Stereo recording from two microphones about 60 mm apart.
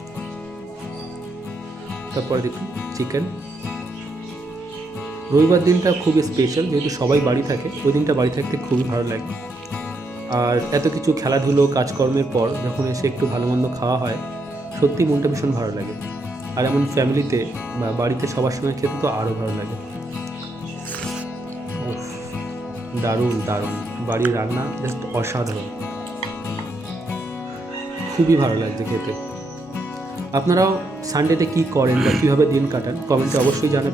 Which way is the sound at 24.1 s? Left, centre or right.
Right.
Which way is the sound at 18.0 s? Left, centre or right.
Right.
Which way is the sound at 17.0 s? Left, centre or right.
Right.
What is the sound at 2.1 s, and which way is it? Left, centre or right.
Speech, right.